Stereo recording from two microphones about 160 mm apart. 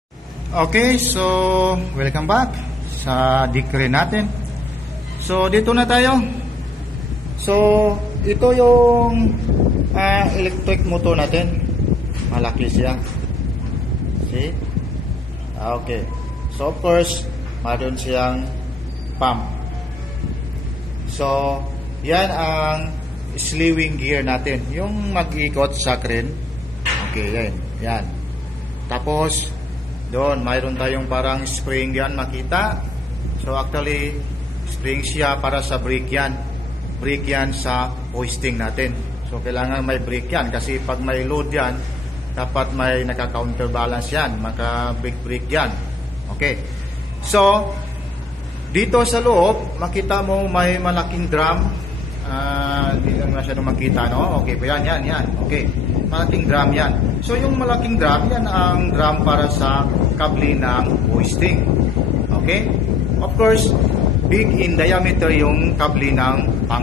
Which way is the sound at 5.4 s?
5° right (ahead or behind).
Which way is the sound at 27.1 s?
15° right (ahead or behind).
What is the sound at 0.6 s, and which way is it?
Speech, 10° right (ahead or behind).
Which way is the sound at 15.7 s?
Centre (ahead or behind).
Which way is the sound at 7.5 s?
15° right (ahead or behind).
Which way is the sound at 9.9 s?
5° right (ahead or behind).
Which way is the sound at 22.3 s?
5° right (ahead or behind).